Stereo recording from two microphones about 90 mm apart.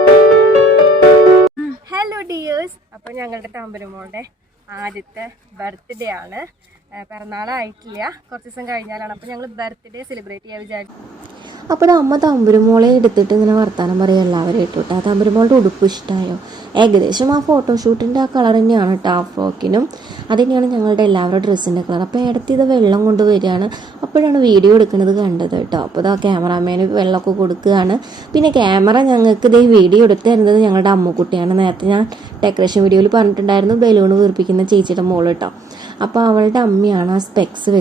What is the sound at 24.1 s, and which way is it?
A woman's voice, 40° right (ahead or behind).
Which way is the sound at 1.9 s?
45° right (ahead or behind).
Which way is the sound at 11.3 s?
55° right (ahead or behind).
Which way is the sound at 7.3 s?
45° right (ahead or behind).